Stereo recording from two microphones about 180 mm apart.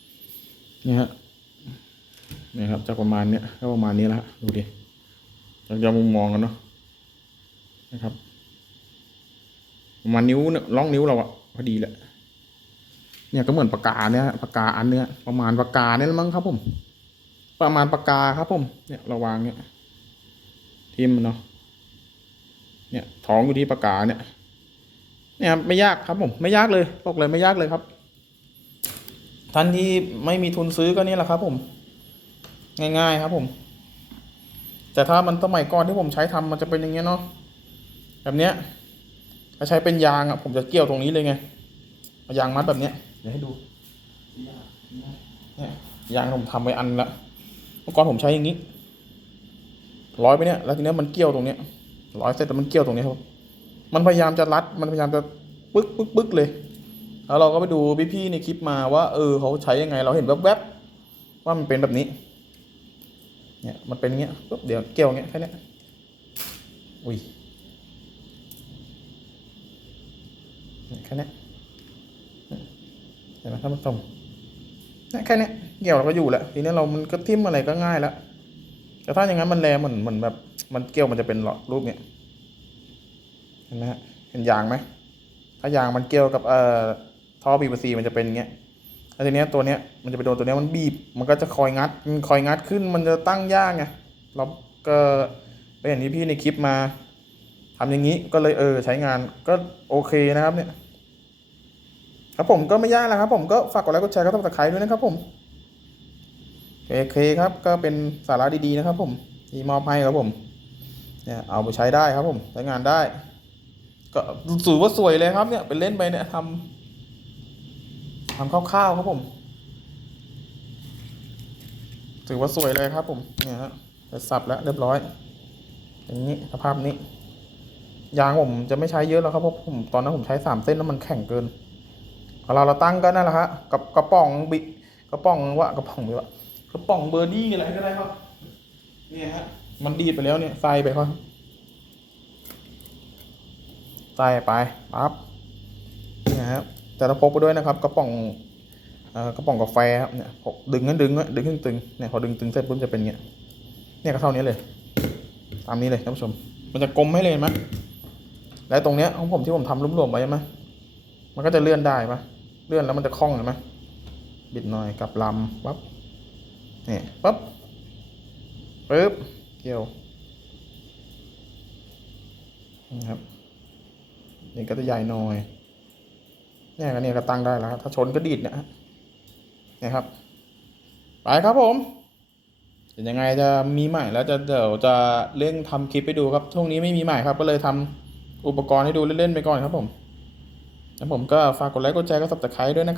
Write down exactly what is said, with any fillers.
นี่ฮะนี่ครับจะประมาณเนี้ยก็ประมาณนี้ละดูดิเราจะมุมมองกันเนาะนะครับประมาณนิ้วเนี่ยล่องนิ้วเราอะพอดีแหละเนี่ยก็เหมือนปากกาเนี่ยปากกาอันเนี้ยประมาณปากกาเนี่ยมั้งครับผมประมาณปากกาครับผมเนี่ยเราวางเนี่ยทิมเนาะเนี่ยท้องอยู่ที่ปากกาเนี่ยเนี่ยไม่ยากครับผมไม่ยากเลยบอกเลยไม่ยากเลยครับท่านที่ไม่มีทุนซื้อก็นี่แหละครับผมง่ายๆครับผมแต่ถ้ามันสมัยก่อนที่ผมใช้ทำมันจะเป็นอย่างเงี้ยเนาะแบบเนี้ยถ้าใช้เป็นยางอ่ะผมจะเกี่ยวตรงนี้เลยไงยางมัดแบบเนี้ยเดี๋ยวให้ดูเนี่ยยางผมทำไปอันละเมื่อก่อนผมใช้อย่างนี้ร้อยไปเนี่ยแล้วทีนี้มันเกี่ยวตรงเนี้ยร้อยเสร็จแล้วมันเกี่ยวตรงนี้ครับมันพยายามจะรัดมันพยายามจะปึ๊กปึ๊กปึ๊กเลยแล้วเราก็ไปดูพี่ๆในคลิปมาว่าเออเขาใช้ยังไงเราเห็นแวบๆว่ามันเป็นแบบนี้เนี่ยมันเป็นเงี้ยปุ๊บเดี๋ยวเกี่ยวเงี้ยแค่นี้อุ้ยแค่นี้เห็นไหมท่านผู้ชมแค่นี้เกี่ยวเราก็อยู่แล้วทีนี้เรามันก็ทิ่มอะไรก็ง่ายแล้วแต่ถ้าอย่างนั้นมันแรงเหมือนเหมือนแบบมันเกี่ยวมันจะเป็นรูปเนี้ยเห็นไหมฮะเห็นยางไหมถ้ายางมันเกี่ยวกับเอ่อท่อ พี วี ซี มันจะเป็นอย่างเงี้ยแล้วทีเนี้ยตัวเนี้ยมันจะไปโดนตัวเนี้ยมันบีบมันก็จะคอยงัดมันคอยงัดขึ้นมันจะตั้งยากไงเราก็ไปเห็นพี่ๆในคลิปมาทำอย่างนี้ก็เลยเออใช้งานก็โอเคนะครับเนี่ยครับผมก็ไม่ยากแล้วครับผมก็ฝากกดไลค์กดแชร์ก็ต้องตะไคร้ด้วยนะครับผมโอเคครับก็เป็นสาระดีๆนะครับผมที่มอบให้ครับผมเนี่ยเอาไปใช้ได้ครับผมใช้งานได้ก็สูว่าสวยเลยครับเนี่ยเป็นเล่นไปเนี่ยทำทำคร่าวๆครับผมถือว่าสวยเลยครับผมเนี่ยฮะจะสับแล้วเรียบร้อยอย่างนี้สภาพนี้ยางผมจะไม่ใช้เยอะแล้วครับเพราะผมตอนนั้นผมใช้สามเส้นแล้วมันแข็งเกินเราเราตั้งก็นั่นแหละฮะกับกระป๋องบิกระป๋องวะกระป๋องบิวะกระป๋องเบอร์ดี้อะไรก็ได้ครับเนี่ยฮะมันดีดไปแล้วเนี่ยใส่ไปครับใส่ไปปั๊บเนี่ยครับแต่เราพกไปด้วยนะครับกระป๋องกระป๋องกาแฟครับเนี่ยพกดึงงั้นดึงดึงขึ้นตึงเนี่ยพอดึงตึงเสร็จปุ๊บจะเป็นเงี้ยเนี่ยก็เท่านี้เลยตามนี้เลยท่านผู้ชมมันจะกลมให้เลยมั้ยแล้วตรงเนี้ยของผมที่ผมทำรวมๆไว้ใช่ไหมมันก็จะเลื่อนได้ปะเลื่อนแล้วมันจะคล่องเห็นไหมบิดหน่อยกับลำปั๊บนี่ปั๊บปึ๊บเกี่ยวนะครับนี่ก็จะใหญ่หน่อยเนี่ยก็เนี่ยก็ตั้งได้แล้วถ้าชนก็ดีดเนี่ยนี่ครับไปครับผมยังไงจะมีใหม่แล้วจะเดี๋ยวจะเร่งทำคลิปไปดูครับช่วงนี้ไม่มีใหม่ครับก็เลยทำอุปกรณ์ให้ดูเล่นๆไปก่อนครับผมแล้วผมก็ฝากกดไลค์กดแชร์กดซับสไครบ์ด้วยนะครับ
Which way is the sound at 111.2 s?
15° left (ahead or behind).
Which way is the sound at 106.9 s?
10° left (ahead or behind).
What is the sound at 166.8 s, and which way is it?
Speech, centre (ahead or behind).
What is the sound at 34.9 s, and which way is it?
Speech, 5° left (ahead or behind).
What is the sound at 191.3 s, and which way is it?
Speech, 10° left (ahead or behind).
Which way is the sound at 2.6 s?
5° left (ahead or behind).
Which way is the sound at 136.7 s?
15° left (ahead or behind).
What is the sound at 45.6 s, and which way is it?
Speech, 35° left (ahead or behind).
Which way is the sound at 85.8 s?
5° left (ahead or behind).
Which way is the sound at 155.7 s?
5° left (ahead or behind).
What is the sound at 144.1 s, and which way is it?
Speech, 5° right (ahead or behind).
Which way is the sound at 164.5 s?
5° left (ahead or behind).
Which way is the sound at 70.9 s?
10° left (ahead or behind).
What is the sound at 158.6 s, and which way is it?
Speech, 5° left (ahead or behind).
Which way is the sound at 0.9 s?
30° left (ahead or behind).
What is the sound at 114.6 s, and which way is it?
Speech, 10° left (ahead or behind).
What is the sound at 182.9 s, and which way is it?
A man's voice, centre (ahead or behind).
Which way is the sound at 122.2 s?
Centre (ahead or behind).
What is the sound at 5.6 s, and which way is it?
Speech, centre (ahead or behind).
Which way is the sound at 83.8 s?
10° left (ahead or behind).